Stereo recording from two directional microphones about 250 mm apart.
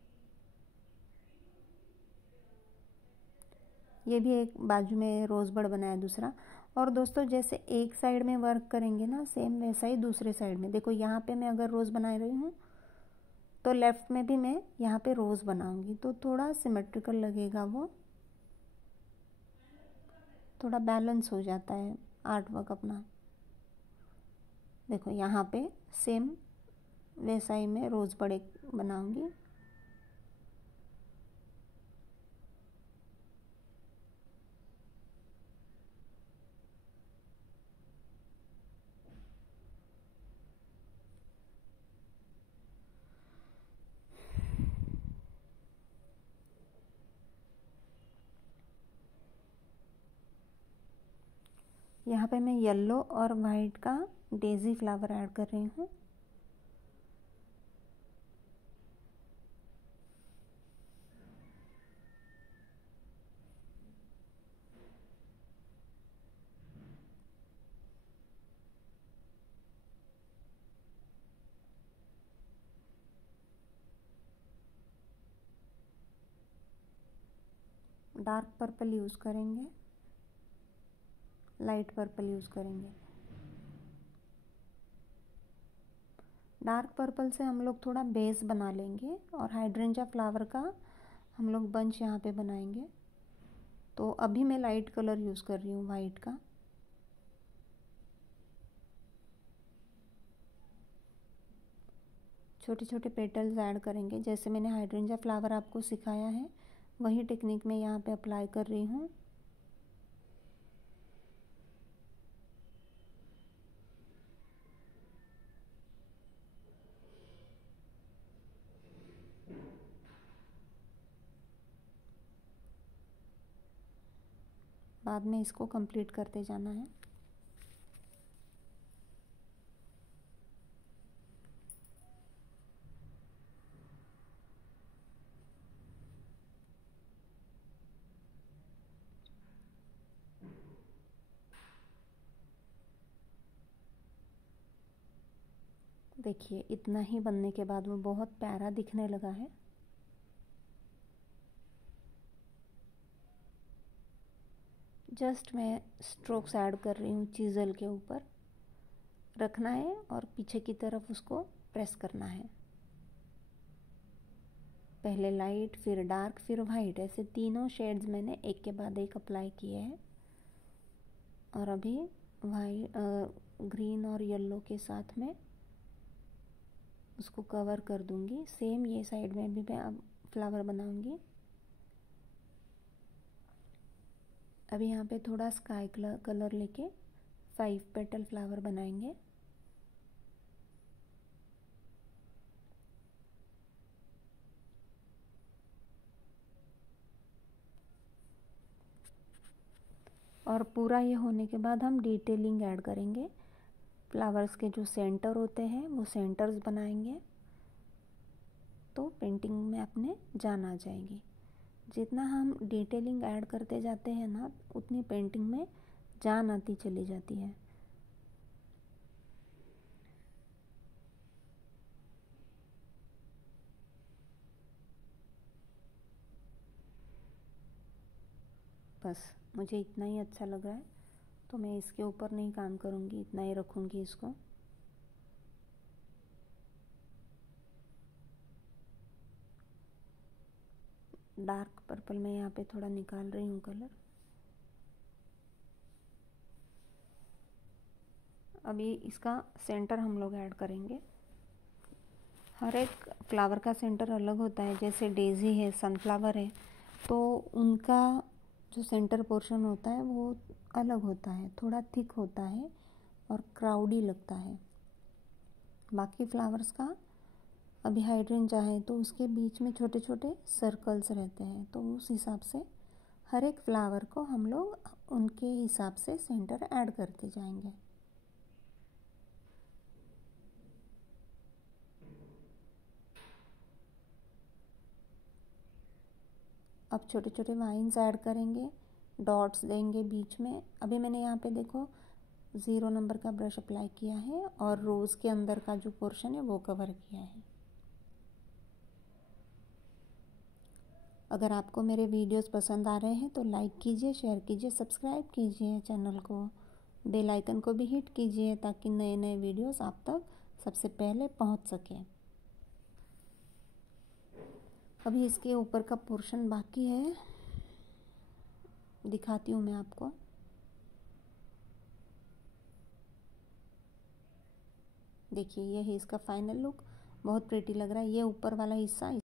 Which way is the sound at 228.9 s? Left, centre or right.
Centre.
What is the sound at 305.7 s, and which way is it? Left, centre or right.
A woman's voice, centre.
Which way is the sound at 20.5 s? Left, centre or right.
Centre.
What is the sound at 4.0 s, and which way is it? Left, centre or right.
Speech, centre.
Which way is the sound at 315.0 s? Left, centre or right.
Centre.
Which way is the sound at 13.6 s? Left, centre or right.
Centre.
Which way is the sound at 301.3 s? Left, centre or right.
Centre.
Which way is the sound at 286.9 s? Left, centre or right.
Centre.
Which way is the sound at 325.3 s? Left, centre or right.
Centre.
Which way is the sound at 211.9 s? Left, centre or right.
Centre.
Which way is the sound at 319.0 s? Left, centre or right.
Centre.